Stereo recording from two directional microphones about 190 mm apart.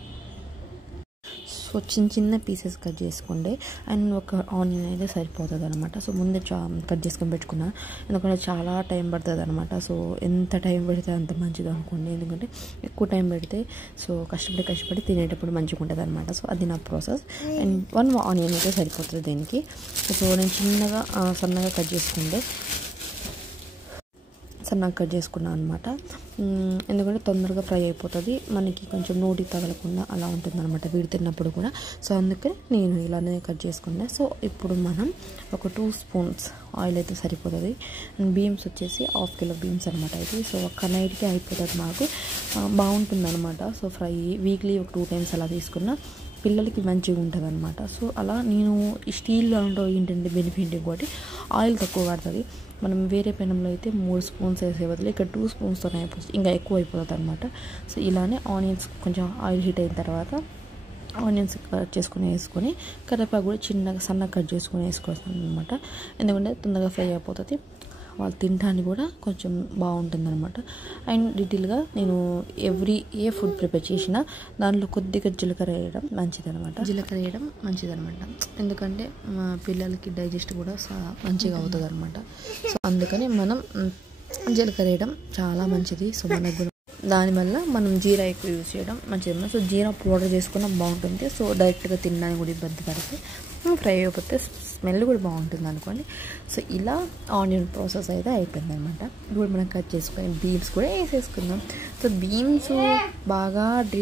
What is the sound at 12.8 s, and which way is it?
Speech, 5° right (ahead or behind).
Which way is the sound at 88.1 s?
5° right (ahead or behind).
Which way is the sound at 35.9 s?
5° right (ahead or behind).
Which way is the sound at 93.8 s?
10° right (ahead or behind).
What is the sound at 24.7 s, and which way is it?
Speech, 15° right (ahead or behind).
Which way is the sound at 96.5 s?
15° right (ahead or behind).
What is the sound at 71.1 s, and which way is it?
A woman's voice, 5° right (ahead or behind).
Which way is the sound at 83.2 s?
20° right (ahead or behind).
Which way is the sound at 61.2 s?
10° right (ahead or behind).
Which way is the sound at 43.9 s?
5° right (ahead or behind).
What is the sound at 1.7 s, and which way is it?
Speech, 20° right (ahead or behind).